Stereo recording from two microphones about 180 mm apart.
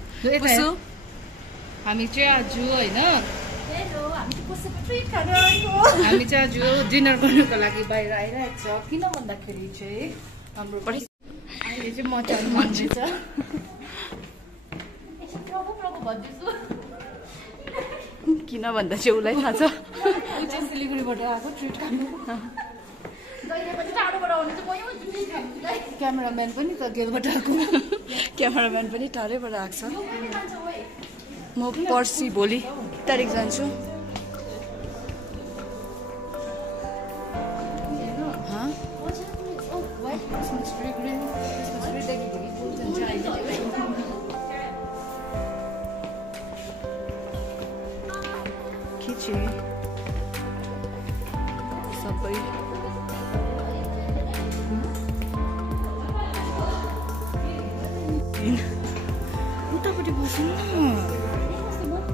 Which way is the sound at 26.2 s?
20° right (ahead or behind).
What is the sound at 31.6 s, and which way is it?
Speech, 15° right (ahead or behind).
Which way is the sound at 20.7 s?
30° right (ahead or behind).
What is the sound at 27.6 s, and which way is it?
A woman's voice, 30° right (ahead or behind).